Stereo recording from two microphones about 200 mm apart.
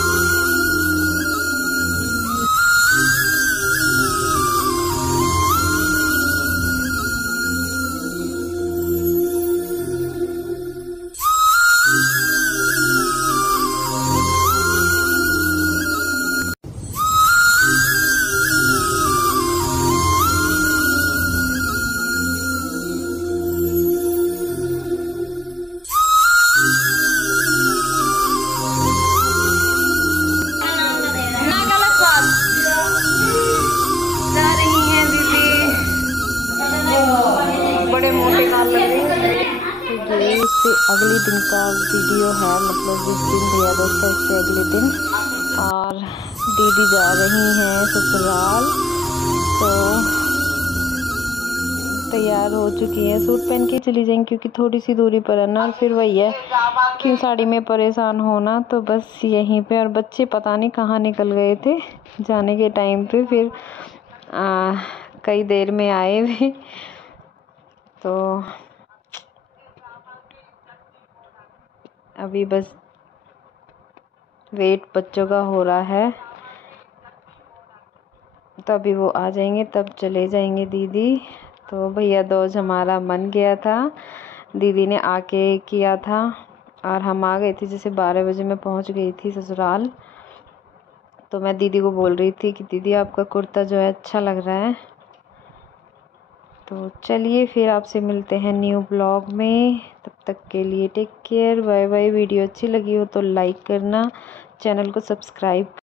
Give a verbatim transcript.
अगले दिन का वीडियो है, मतलब जिस दिन दिया दोस्तों इससे अगले दिन। और दीदी जा रही हैं ससुराल, तो तैयार हो चुकी हैं, सूट पहन के चली जाएंगी क्योंकि थोड़ी सी दूरी पर है ना। और फिर वही है क्यों साड़ी में परेशान होना, तो बस यहीं पे। और बच्चे पता नहीं कहाँ निकल गए थे जाने के टाइम पे, फिर आ, कई देर में आए भी। तो अभी बस वेट बच्चों का हो रहा है, तभी वो आ जाएंगे तब चले जाएंगे दीदी। तो भैया दोज हमारा बन गया था, दीदी ने आके किया था और हम आ गए थे। जैसे बारह बजे मैं पहुंच गई थी ससुराल, तो मैं दीदी को बोल रही थी कि दीदी आपका कुर्ता जो है अच्छा लग रहा है। तो चलिए फिर आपसे मिलते हैं न्यू ब्लॉग में, तब तक के लिए take care, bye bye. Video अच्छी लगी हो तो लाइक करना, चैनल को सब्सक्राइब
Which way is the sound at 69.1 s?
10° left (ahead or behind).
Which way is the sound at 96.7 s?
15° left (ahead or behind).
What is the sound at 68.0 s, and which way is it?
A woman's voice, 15° left (ahead or behind).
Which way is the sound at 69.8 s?
15° right (ahead or behind).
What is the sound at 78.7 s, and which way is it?
A woman's voice, 15° left (ahead or behind).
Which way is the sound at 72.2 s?
5° left (ahead or behind).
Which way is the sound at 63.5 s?
10° left (ahead or behind).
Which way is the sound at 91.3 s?
10° left (ahead or behind).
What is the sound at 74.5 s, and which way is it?
A woman's voice, 10° left (ahead or behind).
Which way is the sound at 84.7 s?
10° left (ahead or behind).